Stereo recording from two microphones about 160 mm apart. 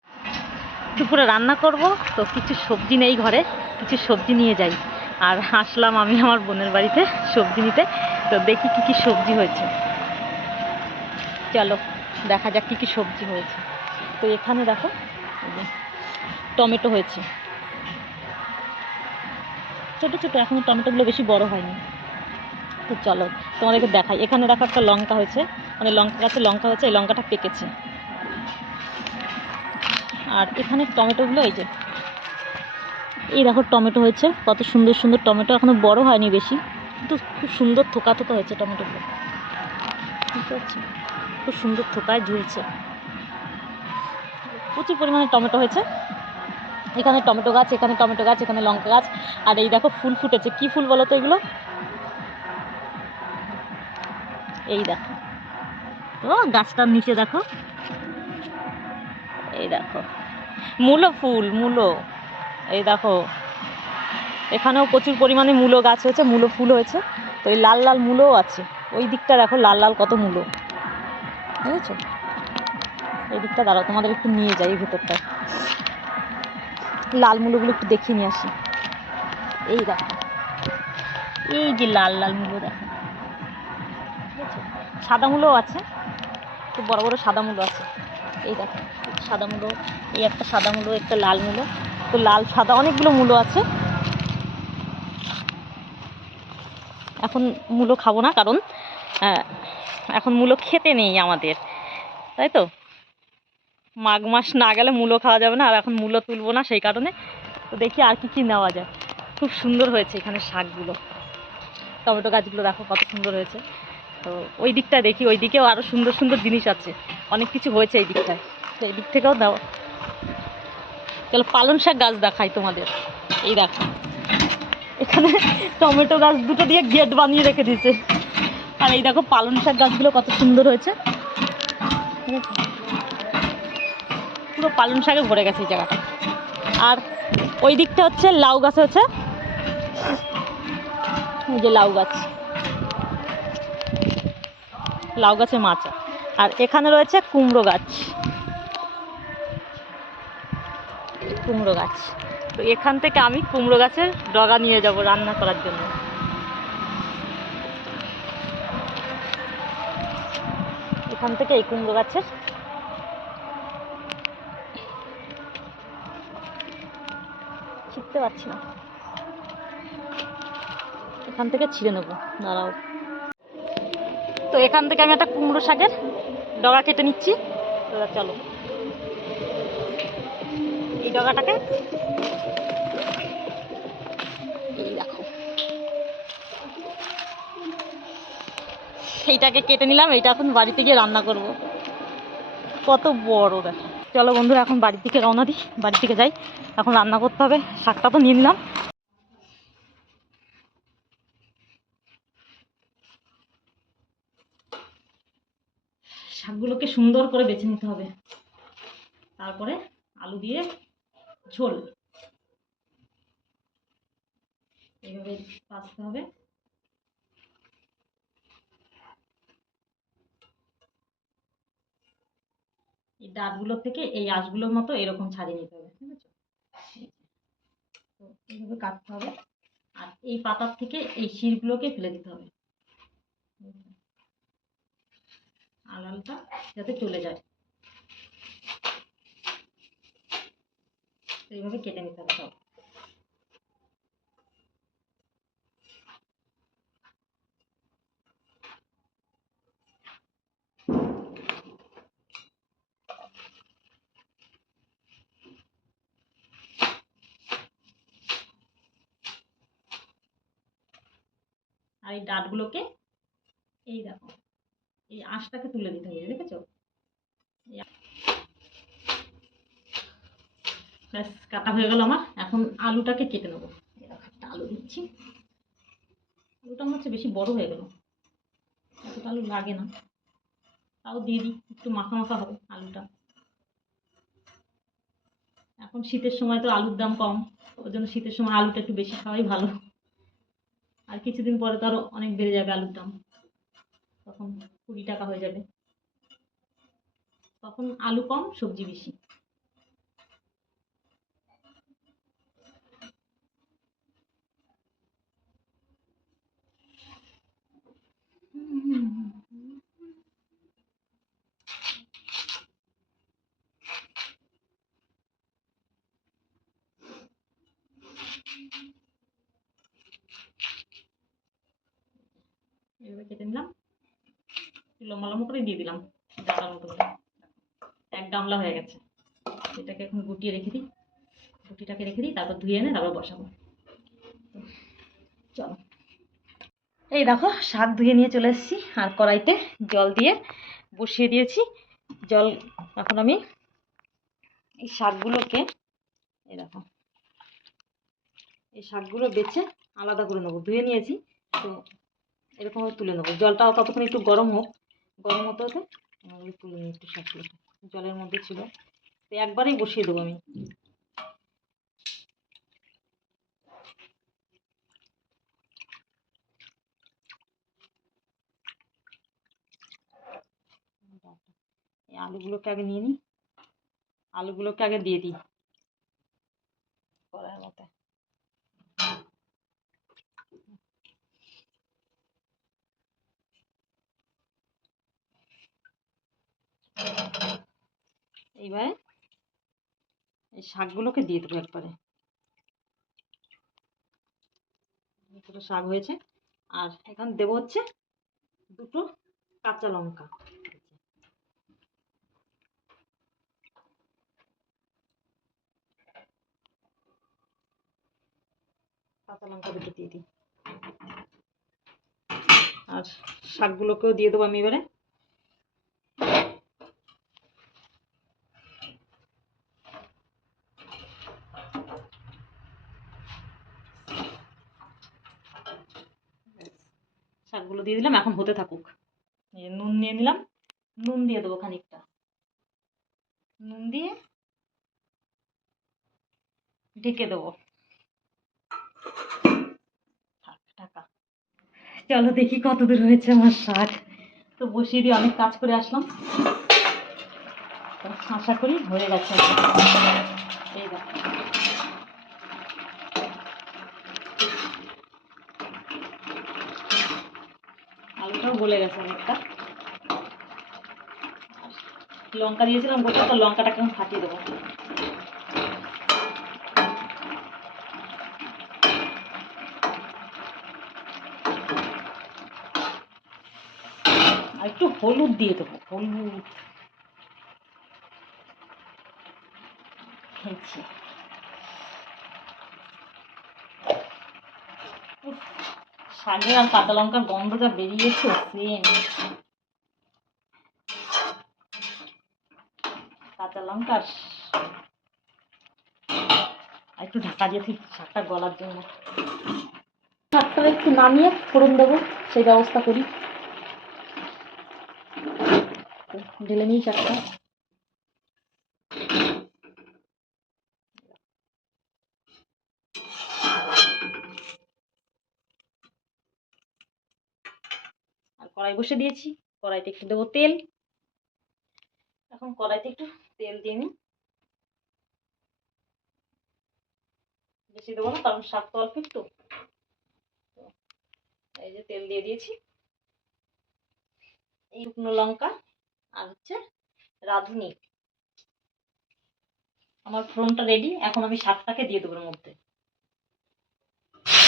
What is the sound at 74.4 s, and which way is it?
Speech, 15° right (ahead or behind).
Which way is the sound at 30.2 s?
35° right (ahead or behind).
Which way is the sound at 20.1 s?
50° right (ahead or behind).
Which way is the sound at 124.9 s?
20° right (ahead or behind).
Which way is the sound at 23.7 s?
35° right (ahead or behind).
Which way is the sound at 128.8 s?
5° right (ahead or behind).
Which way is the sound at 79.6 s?
25° right (ahead or behind).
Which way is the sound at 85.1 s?
15° right (ahead or behind).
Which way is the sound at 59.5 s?
5° left (ahead or behind).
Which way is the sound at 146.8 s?
20° right (ahead or behind).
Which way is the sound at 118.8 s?
20° right (ahead or behind).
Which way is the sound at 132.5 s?
Centre (ahead or behind).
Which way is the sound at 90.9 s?
10° right (ahead or behind).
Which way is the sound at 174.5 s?
20° right (ahead or behind).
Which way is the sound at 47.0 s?
30° right (ahead or behind).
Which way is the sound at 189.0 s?
65° right (ahead or behind).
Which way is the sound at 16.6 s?
40° right (ahead or behind).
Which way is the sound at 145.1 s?
35° right (ahead or behind).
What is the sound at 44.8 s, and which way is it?
Speech, 30° right (ahead or behind).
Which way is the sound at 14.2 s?
35° right (ahead or behind).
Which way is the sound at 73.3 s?
30° right (ahead or behind).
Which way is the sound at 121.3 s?
25° right (ahead or behind).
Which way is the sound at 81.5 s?
Centre (ahead or behind).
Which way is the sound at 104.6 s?
15° right (ahead or behind).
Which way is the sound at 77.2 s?
20° right (ahead or behind).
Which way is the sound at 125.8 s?
20° right (ahead or behind).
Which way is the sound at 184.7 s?
25° right (ahead or behind).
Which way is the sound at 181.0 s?
15° right (ahead or behind).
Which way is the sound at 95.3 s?
35° right (ahead or behind).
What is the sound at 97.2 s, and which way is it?
Speech, 5° right (ahead or behind).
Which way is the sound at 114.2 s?
15° right (ahead or behind).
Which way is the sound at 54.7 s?
5° right (ahead or behind).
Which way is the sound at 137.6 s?
45° right (ahead or behind).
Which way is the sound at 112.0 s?
20° right (ahead or behind).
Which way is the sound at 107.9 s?
20° right (ahead or behind).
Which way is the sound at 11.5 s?
10° right (ahead or behind).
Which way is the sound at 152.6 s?
10° right (ahead or behind).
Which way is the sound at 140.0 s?
20° right (ahead or behind).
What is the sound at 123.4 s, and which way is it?
Speech, 40° right (ahead or behind).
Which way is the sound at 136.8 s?
15° right (ahead or behind).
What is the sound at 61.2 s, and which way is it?
Speech, 10° right (ahead or behind).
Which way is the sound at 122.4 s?
15° right (ahead or behind).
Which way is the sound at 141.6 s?
35° right (ahead or behind).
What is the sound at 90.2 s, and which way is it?
A woman's voice, 20° right (ahead or behind).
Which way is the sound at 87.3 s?
20° right (ahead or behind).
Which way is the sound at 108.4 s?
5° right (ahead or behind).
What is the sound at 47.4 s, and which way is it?
A woman's voice, 30° right (ahead or behind).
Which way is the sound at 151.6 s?
25° right (ahead or behind).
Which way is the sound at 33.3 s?
30° right (ahead or behind).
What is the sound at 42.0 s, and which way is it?
Speech, 10° right (ahead or behind).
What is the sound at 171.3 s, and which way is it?
A woman's voice, 25° right (ahead or behind).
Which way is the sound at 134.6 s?
5° right (ahead or behind).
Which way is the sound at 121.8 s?
5° right (ahead or behind).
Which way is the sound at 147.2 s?
5° right (ahead or behind).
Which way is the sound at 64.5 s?
10° right (ahead or behind).